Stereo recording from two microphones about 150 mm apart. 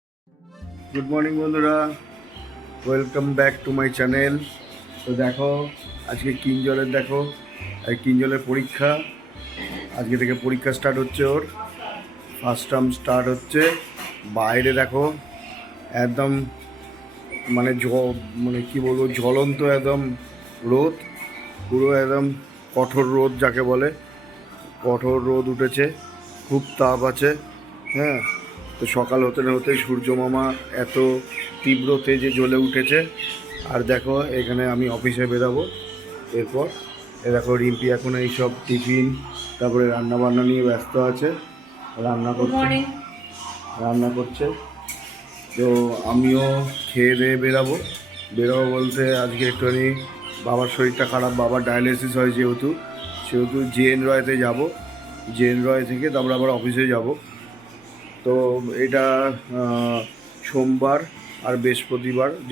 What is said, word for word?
Good morning বন্ধুরা, welcome back to my channel. তো দেখো আজকে কিঞ্জলের দেখো আর কিঞ্জলের পরীক্ষা, আজকে থেকে পরীক্ষা স্টার্ট হচ্ছে, ওর ফার্স্ট টার্ম স্টার্ট হচ্ছে। বাইরে দেখো একদম মানে জ মানে কী বলবো জ্বলন্ত একদম রোদ, পুরো একদম কঠোর রোদ যাকে বলে, কঠোর রোদ উঠেছে, খুব তাপ আছে। হ্যাঁ, তো সকাল হতে না হতে সূর্য মামা এত তীব্র তেজে জ্বলে উঠেছে। আর দেখো এখানে আমি অফিসে বেরাবো এরপর। এ দেখো রিম্পি এখন এইসব টিফিন তারপরে রান্না বান্না নিয়ে ব্যস্ত আছে, রান্না করছে রান্না করছে তো আমিও খেয়ে দিয়ে বেরাবো বেরাবো বলতে আজকে একটুখানি বাবার শরীরটা খারাপ, বাবার ডায়ালিসিস হয় যেহেতু সেহেতু জেএন রয়তে যাব, জেএন রয় থেকে তারপরে আবার অফিসে যাব। তো এটা সোমবার আর বৃহস্পতিবার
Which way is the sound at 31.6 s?
15° left (ahead or behind).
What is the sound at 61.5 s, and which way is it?
Speech, 5° right (ahead or behind).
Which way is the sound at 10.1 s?
5° right (ahead or behind).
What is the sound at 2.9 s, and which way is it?
Speech, centre (ahead or behind).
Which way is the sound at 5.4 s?
Centre (ahead or behind).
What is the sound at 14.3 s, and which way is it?
Speech, 15° left (ahead or behind).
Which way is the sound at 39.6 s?
30° right (ahead or behind).